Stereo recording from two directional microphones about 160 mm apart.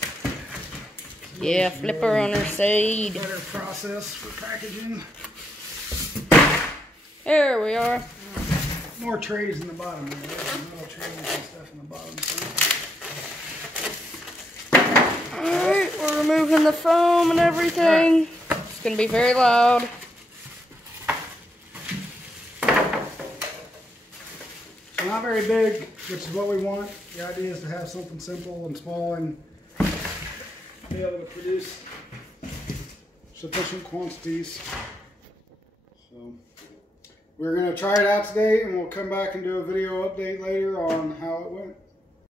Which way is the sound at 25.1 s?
Centre (ahead or behind).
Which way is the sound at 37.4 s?
15° left (ahead or behind).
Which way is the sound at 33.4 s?
25° left (ahead or behind).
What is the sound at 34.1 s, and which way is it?
Speech, 5° left (ahead or behind).